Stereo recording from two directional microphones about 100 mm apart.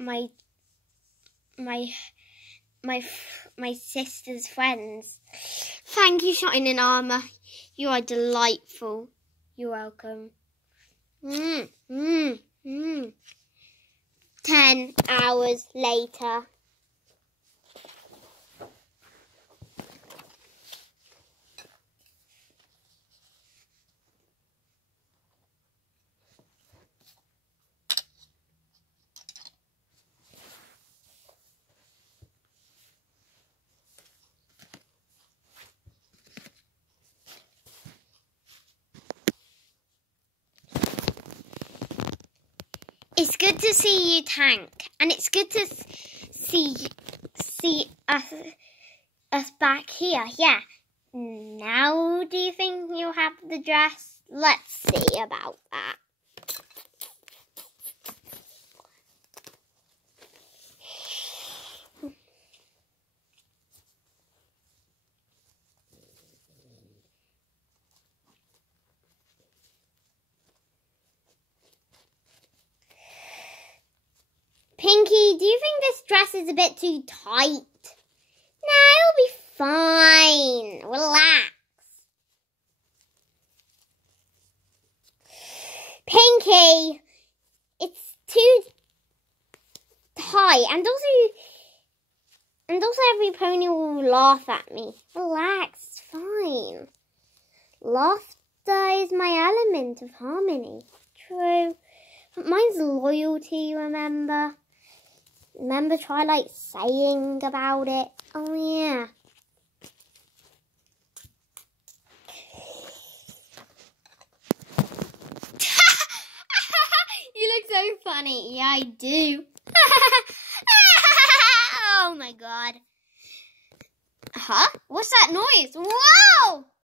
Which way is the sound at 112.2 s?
20° right (ahead or behind).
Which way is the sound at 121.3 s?
10° right (ahead or behind).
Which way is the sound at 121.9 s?
15° right (ahead or behind).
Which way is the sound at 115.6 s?
5° right (ahead or behind).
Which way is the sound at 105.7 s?
25° right (ahead or behind).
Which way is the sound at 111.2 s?
10° right (ahead or behind).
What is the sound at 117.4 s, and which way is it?
A child's voice, 30° right (ahead or behind).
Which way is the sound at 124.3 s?
20° right (ahead or behind).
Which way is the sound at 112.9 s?
40° right (ahead or behind).